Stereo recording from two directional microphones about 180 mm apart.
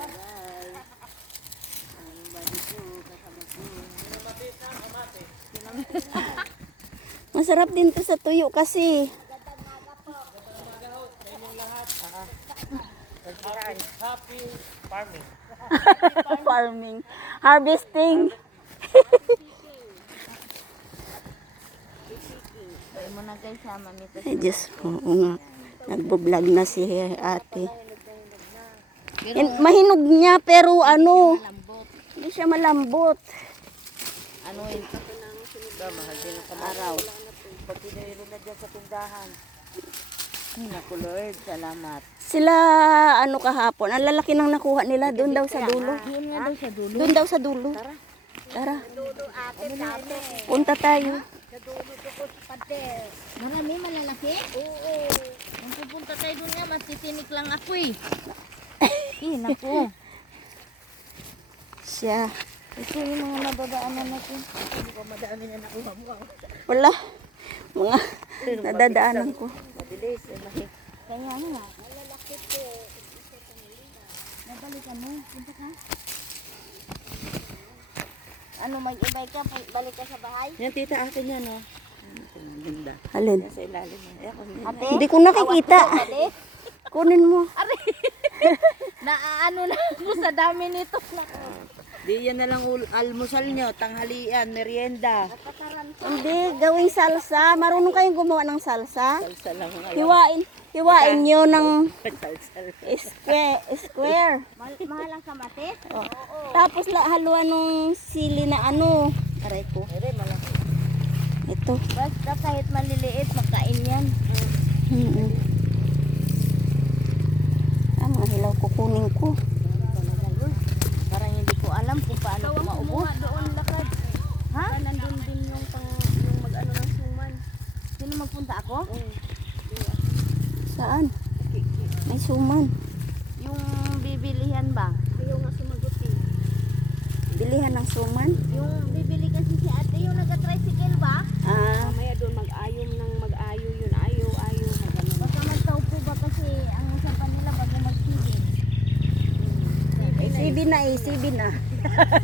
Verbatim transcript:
Guys. Ang bali ko, kasama ko. Pinamati na, kamati. Pinamati na. Masarap din to sa tuyo kasi. Happy farming. Farming. Harvesting. Ay mo na guys ha, mamita. Ay Diyos ko, oo nga. Nagbo-vlog na si ate. In, mahinog niya pero ano, hindi siya malambot. Ano yun? Ito, mahal din ang kamaraw. Pag pinahiro na dyan sa tindahan. Ay, naku Lord, salamat. Sila, ano kahapon, ang lalaki nang nakuha nila, doon daw sa dulo. Doon nga daw sa dulo? Doon daw sa dulo. Tara. Tara. Punta tayo. Sa dulo ko sa pader. Marami malalaki? Oo. Kung pupunta tayo doon nga, matitinik lang ako eh. Eh, naku. Siya. Ito yung mga nababaanan natin. Hindi ko madami na nakuha mo. Wala. Mga nadadaanan ko. Mabilis, eh, mahit. Kaya nga. Malalaki po. Nabalikan mo. Punta ka. Ano, mag-ibay ka? Balik ka sa bahay? Yan, tita, akin yan, no? Ganda. Alin? Sa ilalim. Ate? Hindi ko nakikita. Kunin mo. Ari. Naaano na ako sa dami nito. Di yan na lang almusal nyo, tanghalian, merienda. Hindi, gawing salsa. Marunong kayong gumawa ng salsa? Salsa lang. Hiwain. Hiwain nyo ng square. square. Mahal ang kamatis? Oh. Tapos haluan ng sili na ano. Aray ko. Ito. Basta kahit maliliit, makain yan. Mm-hmm. Ah, mga hilaw kukunin ko. Parang hindi ko alam kung paano ko maubos. Doon lakad. Ha? Nandun din yung, pang, yung mag-ano ng suman. Sino magpunta ako? Oo. Saan? May suman. Yung bibilihan ba? Ayaw nga sumagot eh. Bilihan ng suman? Yung bibili kasi si ate, yung nag-tricycle ba? Ah. Mamaya doon mag-ayo ng mag-ayo yun. Ayo, ayo. Baka magtaupo ba kasi ang usapan nila bago mag-sibin. Eh, sibin na eh, sibin na.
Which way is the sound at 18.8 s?
10° right (ahead or behind).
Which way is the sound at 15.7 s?
15° right (ahead or behind).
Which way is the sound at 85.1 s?
45° left (ahead or behind).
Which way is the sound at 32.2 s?
30° right (ahead or behind).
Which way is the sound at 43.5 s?
5° right (ahead or behind).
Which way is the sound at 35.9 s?
25° left (ahead or behind).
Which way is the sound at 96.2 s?
15° right (ahead or behind).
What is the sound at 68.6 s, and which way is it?
Speech, 40° right (ahead or behind).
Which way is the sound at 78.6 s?
35° right (ahead or behind).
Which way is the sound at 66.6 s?
25° right (ahead or behind).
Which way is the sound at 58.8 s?
25° right (ahead or behind).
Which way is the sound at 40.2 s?
20° left (ahead or behind).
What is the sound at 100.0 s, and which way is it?
Speech, 25° right (ahead or behind).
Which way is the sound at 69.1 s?
25° right (ahead or behind).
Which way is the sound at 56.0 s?
65° left (ahead or behind).